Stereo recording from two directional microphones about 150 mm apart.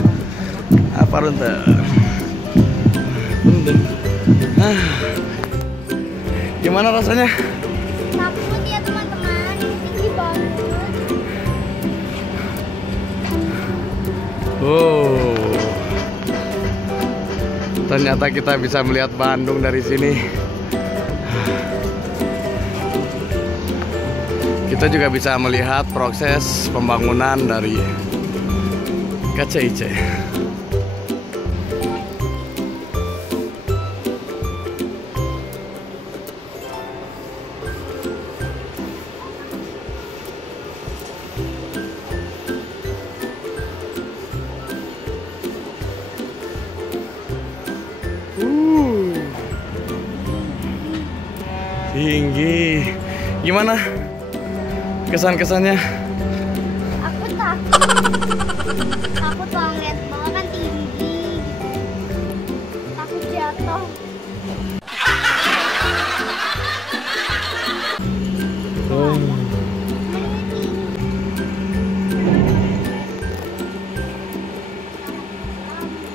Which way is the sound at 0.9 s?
15° right (ahead or behind).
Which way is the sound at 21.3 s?
5° right (ahead or behind).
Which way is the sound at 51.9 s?
20° right (ahead or behind).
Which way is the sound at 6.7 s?
10° left (ahead or behind).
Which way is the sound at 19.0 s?
5° right (ahead or behind).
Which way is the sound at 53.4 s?
10° right (ahead or behind).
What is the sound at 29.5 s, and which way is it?
Speech, centre (ahead or behind).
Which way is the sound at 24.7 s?
Centre (ahead or behind).